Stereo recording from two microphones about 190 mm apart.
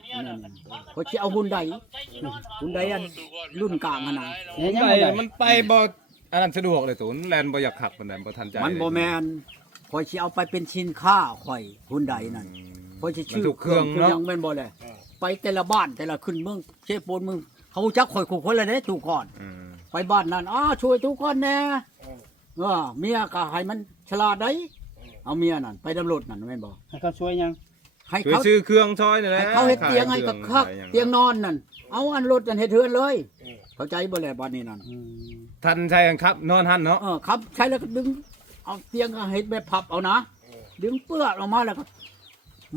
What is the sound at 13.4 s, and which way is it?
Speech, 60° right (ahead or behind).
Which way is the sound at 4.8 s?
40° right (ahead or behind).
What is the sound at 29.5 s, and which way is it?
Speech, 15° right (ahead or behind).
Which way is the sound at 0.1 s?
Centre (ahead or behind).